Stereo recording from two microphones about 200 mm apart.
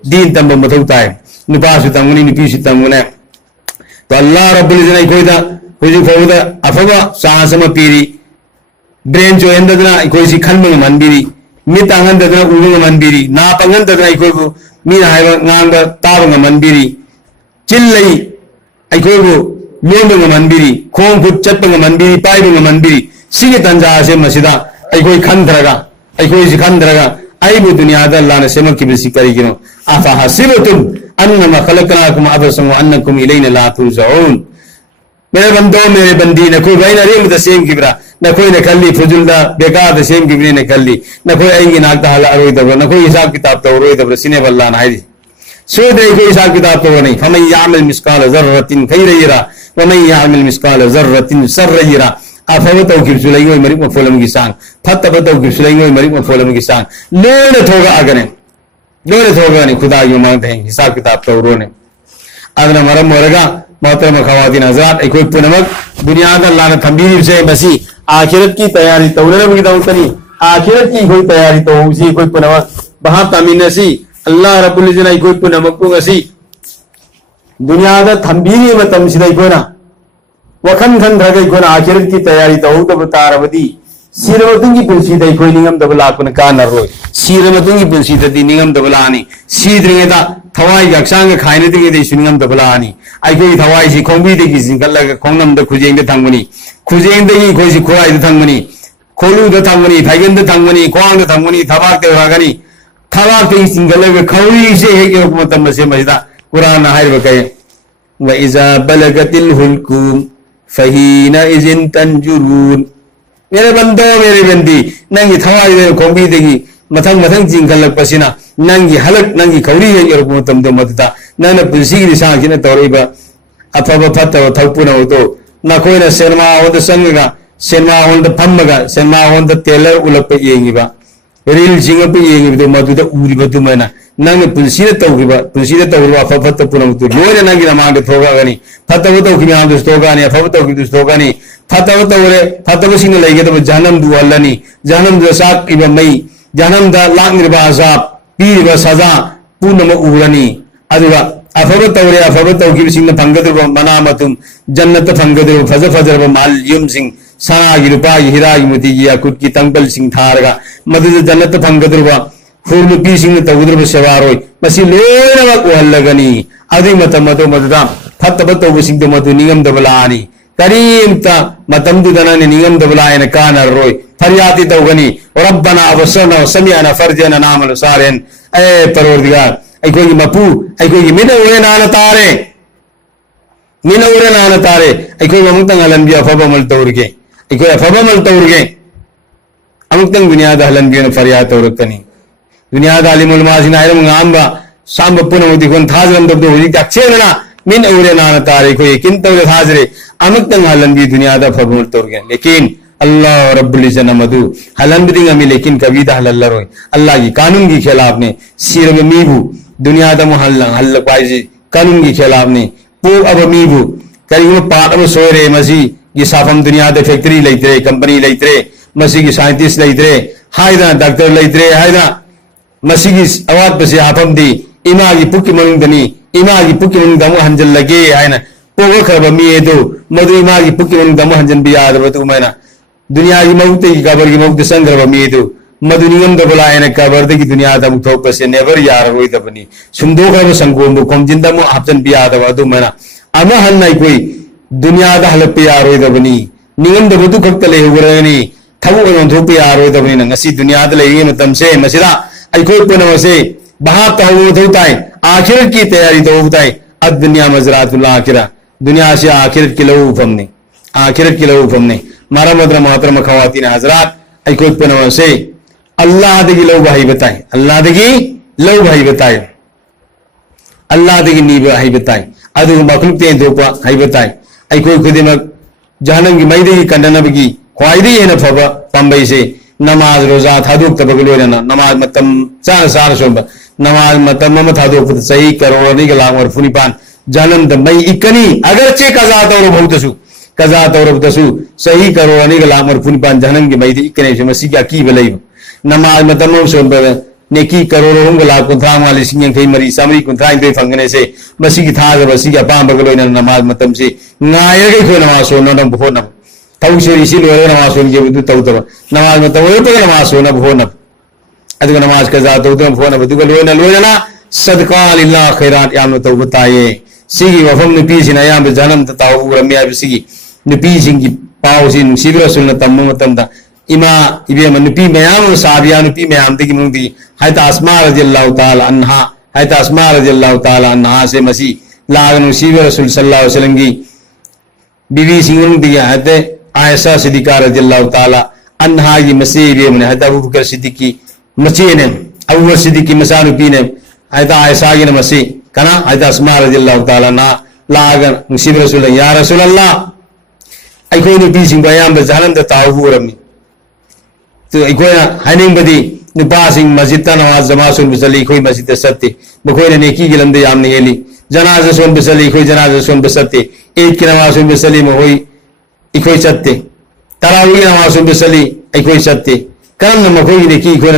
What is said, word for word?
deen tamba mathau tai nupa su tamuni nupi su tamuna to Allah rabbul izzati koida hoji fawda afaba sahasama piri brain jo endadna koisi khanma manbiri mi tangan dadna uga manbiri na pangan dadna koibu mi haiba nganga taba manbiri chillai koibu lomba manbiri khong khut chatpa manbiri paiba manbiri sigi tanja se masida koi khandraga koi si khandraga aibu dunia da Allah na semak kibisi karigino afa hasibatum annama khalaqnakum abasan wa annakum ilayna la turja'un mere bando mere bandi na koi baina ring da sem kibra na koi na kalli fujulda beka da sem kibri na kalli na koi aingi nak da hala aroi da na koi hisab kitab da aroi da sine wallah na haidi so dai koi hisab kitab da nahi faman ya'mal misqala dharratin khayran yara wa man ya'mal misqala dharratin sharran yara afaba taw kibsulai ngoi marik mafolam gi sang phattaba taw kibsulai ngoi marik mafolam gi sang lone thoga agane lone thoga ni khuda yu mang thai hisab kitab tawro ne adna maram moraga matam khawatin hazrat ekoi punamak dunia da Allah na thambiri se basi akhirat ki tayari tawra gi daw tani akhirat ki koi tayari to usi koi punamak bahab taminasi Allah rabbul izzati koi punamak ko ngasi dunia da thambiri matam sidai kona wakan kan dhagai kona akhirat ki tayari to da batarabadi siramatungi pulsi dai koi ningam dabla kun ka naroi siramatungi pulsi da di ningam dabla ani sidringe da thawai gaksang khaine dinge dei suningam dabla ani ai koi thawai si khongbi de gi jingalla khongnam da khujeng de thangmani khujeng de koi si khoai de thangmani kholu da thangmani thaigen da thangmani khwang da thangmani thabak de ragani thabak de jingalla khawi se he ke matam se majda qur'an na hair bakai wa iza balagatil hulkum fahina izin tanjurun mere bando mere bendi nangi thawai de khombi degi mathang mathang jingkalak pasina nangi halak nangi khawri ye yor motam de madda nana pulsi ri sa kina tawriba athaba phatta thapuna oto na koina serma od sanga serma on the phammaga serma on the tailor ulap yengiba ril jinga pe yengi de madda uri badu mana nangi pulsi de tawriba pulsi de tawriba afa phatta puna oto lore nangi namang de thoga gani phatta oto kina do stoga ni afa oto ki stoga ni fataba tawre fataba sing laige da janam du wallani janam da sak iba mai janam da langri ba azab pi ba saza punama urani aduga afaba tawre afaba tawki sing na phangadu manamatum jannat phangadu faza fajar ba mal yum sing sa gi rupa gi hira gi muti gi akut ki tangpal sing tharga madu jannat phangadu ba furmu pi sing na tawdur ba sawaroi masi lena ba ko hallagani adi matamado madda fataba tawki sing da madu ningam da balani karimta matam du dana ni ningam dabla ina kana roy faryati tawgani rabbana abasarna wa sami'na farjana na'mal salihan ay parwardigar ay koi mapu ay koi mina ure na tare mina ure na tare ay koi mamutang alambiya fabamal tawrge ay koi fabamal tawrge amuk tang dunia da halan biyan faryat tawrakani dunia da alimul mazina ayram ngamba samba puna mudi kon thazram dabdo hoji takchena min aure na tare ko yakin taw thazre amuk tang halan bi dunia da phagmur tawrgen lekin Allah Rabbul Izzat madu halan bi ngami lekin kavida halal roy Allah ki kanun ki khilaf ne sir me mibu dunia da muhallang hal paiji kanun ki khilaf ne pu ab mibu kari pat ab soire masi ye safam dunia da factory leitre company leitre masi ki scientist leitre haida doctor leitre haida masi ki awat pase hafam di ima ki pukki mang dani ima ki pukki mang damu hanjal lage haina pogo khaba mi edo madu ima ki pukki mang damu hanjan bi yaad batu maina दुनिया की मौत की cover की मौत संग्रह में तो मधुनियम दबला है ना कबर की दुनिया तब तो पसे नेवर यार हुई तब नहीं सुंदो का वो संगोम वो कम जिंदा मो आपजन पिया तब तो मना अमा हल नहीं कोई दुनिया दा हल पिया हुई तब नहीं नियम दब तो कब तले हुए नहीं थबू का मंथो पिया हुई तब नहीं नंगसी दुनिया तले ये मतलब से मसीदा अल्कोल पे नमसे बाहर ताऊ होता है आखिर की तैयारी तो होता है अब दुनिया मजरातुल्लाह आखिरा दुनिया से आखिर की लहू फमने आखिर की लहू फमने मारा मदर मोहतरम खवातीन हजरात अल्कोल पे नमसे अल्लाह दगी लो भाई बताए अल्लाह दगी लो भाई बताए अल्लाह दगी नी भाई बताए अदु मखलूक ते दोपा भाई बताए अल्कोल खुदिमक जहन्नम की मैदे की कंडनबगी ख्वाइदी है न फबा पंबई से नमाज रोजा थादुक तबगलोना नमाज मतम चार सार सोब नमाज मतम म थादुक सही करोड़ नि गला और फुनिपान जहन्नम द मई इकनी अगर चे कजा तौर बहुतसु कजा तौर बहुतसु सही करोड़ नि गला और फुनिपान जहन्नम की मैदे इकने से मसी क्या की बलई नमाज मतम सोब नेकी करोड़ होंग ला कुंथा वाली सिंह कई मरी सामरी कुंथा इंदे फंगने से मसी की था बसी का पाम बगलोना नमाज मतम से नायर के खो नमाज सोना न बहुत न तौ से इसी लोरे नमाज सोन के बुदु तौ तब नमाज मतम वो तो नमाज सोना बहुत न अदु नमाज कजा तौ तौ बहुत न बुदु लोना लोना सदका लिल्लाह खैरात याम तौ बताए सिगी वफम नपी सिना याम जन्म ताऊ रमिया सिगी नपी सिंह की पाव सिन सिबरा सुन तम मतम दा इमा इबे नपी मयाम साबिया नपी मयाम दगी मुंदी हैत अस्मा रज़ियल्लाहु ताला अन्हा हैत अस्मा रज़ियल्लाहु ताला अन्हा से मसी लागनु सिबरा रसूल सल्लल्लाहु अलैहि वसल्लम की बीवी सिंह दिया हैत आयशा सिद्दीका रज़ियल्लाहु ताला अन्हा की मसी इबे मन हैत अबू बकर सिद्दीकी मची ने अबू बकर सिद्दीकी मसानु पी ने हैत आयशा की मसी कना हैत अस्मा रज़ियल्लाहु ताला ना लागन सिबरा रसूल या रसूल अल्लाह अखोई नपी सिंह बयाम जहन्नम द ताऊ रमी तो अखोना हनिंग बदी नुपासिंग मस्जिद नमाज जमा सुन बसली कोई मस्जिद सत्ते बखोई नेकी की लंदे याम ने हेली जनाजा सुन बसली कोई जनाजा सुन बसते ईद की नमाज सुन बसली में होई इकोई सत्ते तरावी की नमाज सुन बसली इकोई सत्ते करम न मखोई नेकी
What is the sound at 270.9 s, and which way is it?
A man's voice, 50° left (ahead or behind).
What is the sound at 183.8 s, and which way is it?
A man's voice, 50° left (ahead or behind).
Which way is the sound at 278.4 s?
55° left (ahead or behind).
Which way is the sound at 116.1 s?
55° left (ahead or behind).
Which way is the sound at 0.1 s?
55° left (ahead or behind).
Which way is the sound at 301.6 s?
55° left (ahead or behind).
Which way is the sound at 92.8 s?
55° left (ahead or behind).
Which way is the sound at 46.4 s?
50° left (ahead or behind).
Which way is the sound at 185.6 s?
50° left (ahead or behind).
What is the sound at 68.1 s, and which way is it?
A man's voice, centre (ahead or behind).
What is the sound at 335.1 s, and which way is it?
A man's voice, 55° left (ahead or behind).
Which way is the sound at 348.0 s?
50° left (ahead or behind).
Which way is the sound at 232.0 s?
55° left (ahead or behind).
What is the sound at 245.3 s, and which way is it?
A man's voice, 50° left (ahead or behind).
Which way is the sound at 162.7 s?
50° left (ahead or behind).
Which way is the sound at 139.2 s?
50° left (ahead or behind).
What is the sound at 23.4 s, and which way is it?
A man's voice, 55° left (ahead or behind).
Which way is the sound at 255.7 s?
55° left (ahead or behind).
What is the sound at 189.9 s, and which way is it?
A man's voice, 50° left (ahead or behind).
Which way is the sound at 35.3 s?
55° left (ahead or behind).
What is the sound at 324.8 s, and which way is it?
A man's voice, 55° left (ahead or behind).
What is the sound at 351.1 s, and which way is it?
A man's voice, 55° left (ahead or behind).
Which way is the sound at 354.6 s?
60° left (ahead or behind).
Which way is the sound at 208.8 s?
55° left (ahead or behind).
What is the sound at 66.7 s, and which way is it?
A man's voice, 60° left (ahead or behind).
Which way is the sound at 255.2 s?
50° left (ahead or behind).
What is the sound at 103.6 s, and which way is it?
A man's voice, 60° left (ahead or behind).